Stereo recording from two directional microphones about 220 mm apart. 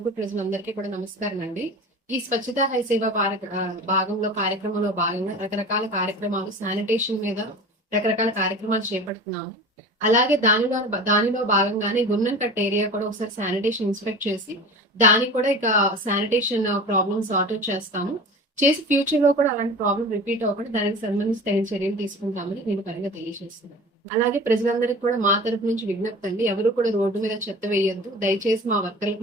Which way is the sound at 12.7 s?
35° right (ahead or behind).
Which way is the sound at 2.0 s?
35° right (ahead or behind).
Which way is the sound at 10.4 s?
35° right (ahead or behind).